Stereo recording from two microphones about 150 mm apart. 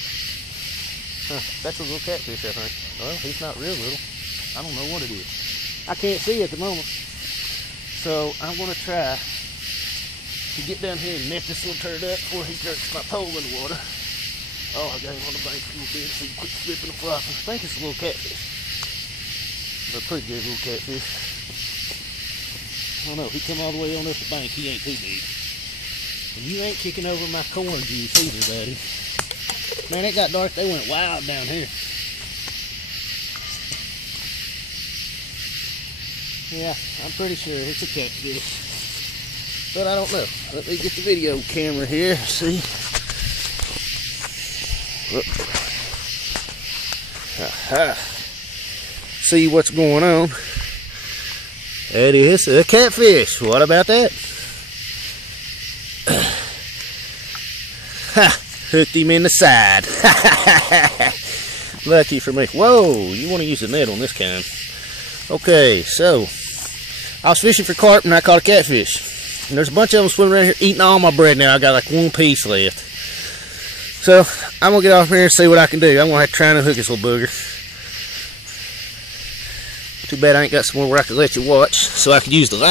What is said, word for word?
Huh, that's a little catfish, I think. Well, he's not real little. I don't know what it is. I can't see at the moment. So I'm gonna try to get down here and net this little turd up before he jerks my pole in the water. Oh, I got him on the bank a little bit so he quit slipping and flopping. I think it's a little catfish. But a pretty good little catfish. I don't know, he come all the way on up the bank, he ain't too big. And you ain't kicking over my corn juice either, Daddy. Man, it got dark, they went wild down here. Yeah, I'm pretty sure it's a catfish. But I don't know. Let me get the video camera here, see. Aha. See what's going on. That is a catfish. What about that? Ha! Hooked him in the side. Lucky for me. Whoa! You want to use a net on this kind. Okay, so I was fishing for carp and I caught a catfish. And there's a bunch of them swimming around here eating all my bread now. I got like one piece left. So I'm gonna get off here and see what I can do. I'm gonna have to try and hook this little booger. Too bad I ain't got somewhere where I can let you watch so I could use the light.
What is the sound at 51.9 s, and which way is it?
Speech, 35° right (ahead or behind).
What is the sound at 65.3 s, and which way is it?
Speech, 30° right (ahead or behind).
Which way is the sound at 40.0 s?
55° left (ahead or behind).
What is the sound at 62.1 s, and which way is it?
Speech, 30° right (ahead or behind).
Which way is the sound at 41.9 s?
5° left (ahead or behind).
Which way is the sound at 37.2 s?
45° left (ahead or behind).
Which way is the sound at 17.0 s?
5° left (ahead or behind).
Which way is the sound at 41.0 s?
25° left (ahead or behind).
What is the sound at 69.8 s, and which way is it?
Speech, 35° right (ahead or behind).